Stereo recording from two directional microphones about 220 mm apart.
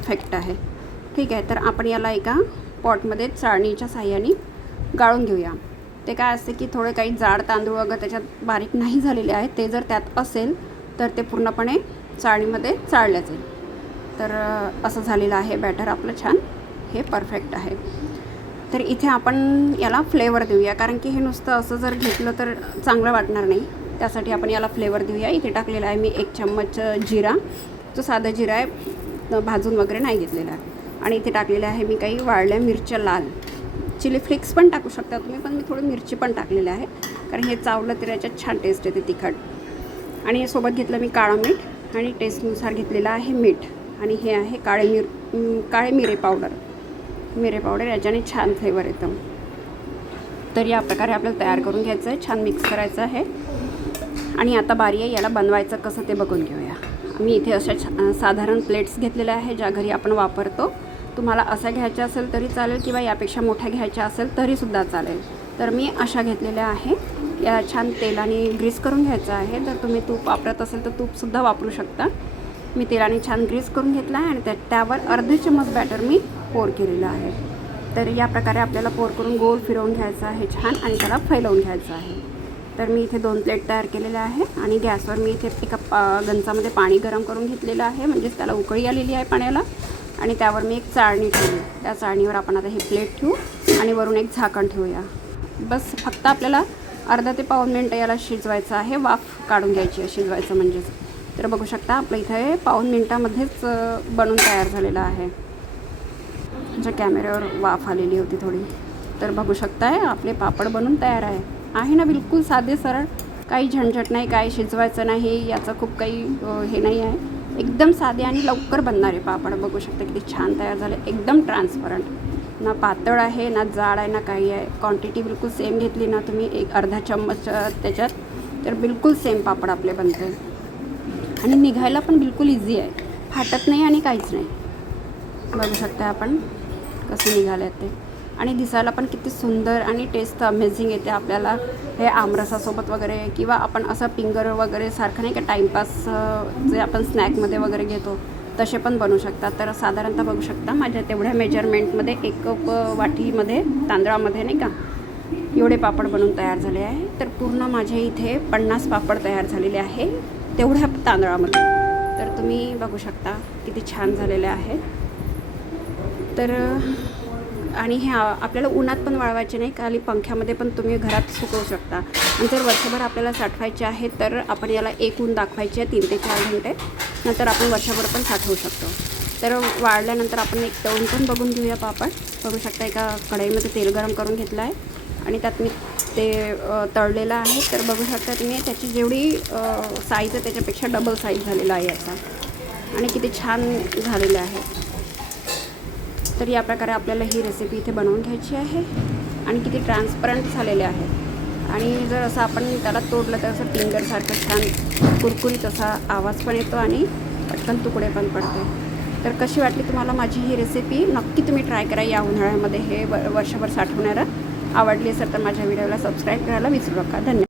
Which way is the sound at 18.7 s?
Centre (ahead or behind).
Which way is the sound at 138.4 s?
Centre (ahead or behind).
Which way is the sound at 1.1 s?
Centre (ahead or behind).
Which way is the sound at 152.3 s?
5° right (ahead or behind).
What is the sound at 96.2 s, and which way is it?
Speech, centre (ahead or behind).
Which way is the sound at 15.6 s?
15° left (ahead or behind).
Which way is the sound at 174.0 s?
Centre (ahead or behind).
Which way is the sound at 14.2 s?
15° left (ahead or behind).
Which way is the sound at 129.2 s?
10° left (ahead or behind).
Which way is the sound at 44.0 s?
5° right (ahead or behind).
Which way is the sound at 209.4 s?
Centre (ahead or behind).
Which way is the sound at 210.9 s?
Centre (ahead or behind).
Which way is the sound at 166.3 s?
Centre (ahead or behind).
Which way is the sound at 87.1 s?
Centre (ahead or behind).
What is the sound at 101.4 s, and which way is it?
Speech, centre (ahead or behind).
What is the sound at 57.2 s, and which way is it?
Speech, 5° right (ahead or behind).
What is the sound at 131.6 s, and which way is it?
A woman's voice, centre (ahead or behind).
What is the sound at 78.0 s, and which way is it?
A woman's voice, 10° right (ahead or behind).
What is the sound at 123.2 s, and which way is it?
Speech, 5° right (ahead or behind).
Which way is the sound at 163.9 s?
5° left (ahead or behind).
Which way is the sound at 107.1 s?
10° left (ahead or behind).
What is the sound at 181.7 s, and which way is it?
Speech, 5° left (ahead or behind).